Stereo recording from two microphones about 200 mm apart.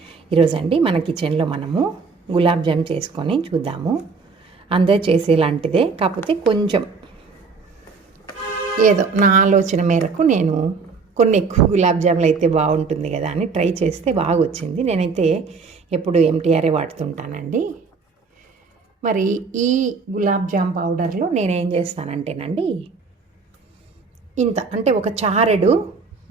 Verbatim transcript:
ఈరోజు అండి మన కిచెన్లో మనము గులాబ్ జామ్ చేసుకొని చూద్దాము. అందరూ చేసేలాంటిదే, కాకపోతే కొంచెం ఏదో నా ఆలోచన మేరకు నేను కొన్ని ఎక్కువ గులాబ్ జాములు అయితే బాగుంటుంది కదా అని ట్రై చేస్తే బాగా వచ్చింది. నేనైతే ఎప్పుడు ఎంటీఆర్ఏ వాడుతుంటానండి. మరి ఈ గులాబ్ జామ్ పౌడర్లో నేనేం చేస్తానంటేనండి, ఇంత అంటే ఒక చారెడు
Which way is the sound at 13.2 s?
35° right (ahead or behind).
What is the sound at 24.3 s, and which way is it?
A woman's voice, 35° right (ahead or behind).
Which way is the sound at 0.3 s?
25° right (ahead or behind).